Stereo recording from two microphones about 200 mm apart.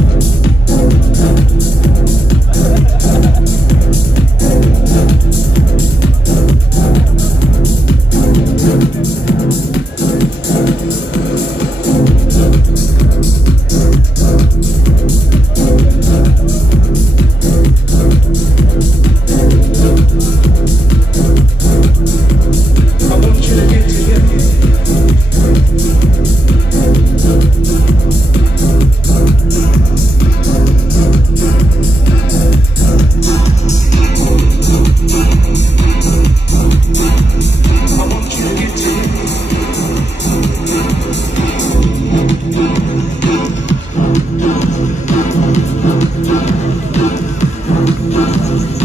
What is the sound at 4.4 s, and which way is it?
Music, 55° left (ahead or behind).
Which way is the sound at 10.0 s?
60° left (ahead or behind).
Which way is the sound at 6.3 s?
60° left (ahead or behind).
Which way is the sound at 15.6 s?
60° left (ahead or behind).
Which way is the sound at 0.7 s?
60° left (ahead or behind).